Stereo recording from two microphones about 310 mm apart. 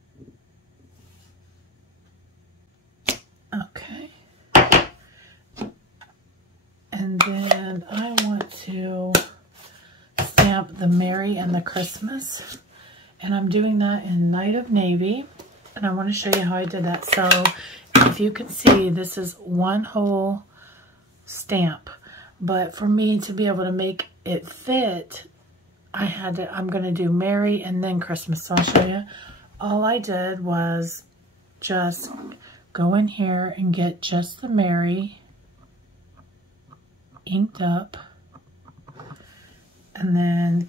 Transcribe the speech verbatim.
Okay. And then I want to stamp the Merry and the Christmas. And I'm doing that in Night of Navy. And I want to show you how I did that. So if you can see, this is one whole stamp. But for me to be able to make it fit, I had to, I'm going to do Merry and then Christmas. So I'll show you. All I did was just go in here and get just the Merry inked up. And then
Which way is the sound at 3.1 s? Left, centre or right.
Centre.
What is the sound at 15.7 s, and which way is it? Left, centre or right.
Speech, centre.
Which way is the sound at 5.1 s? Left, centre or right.
Centre.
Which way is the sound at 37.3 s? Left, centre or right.
Centre.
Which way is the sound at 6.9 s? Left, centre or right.
Centre.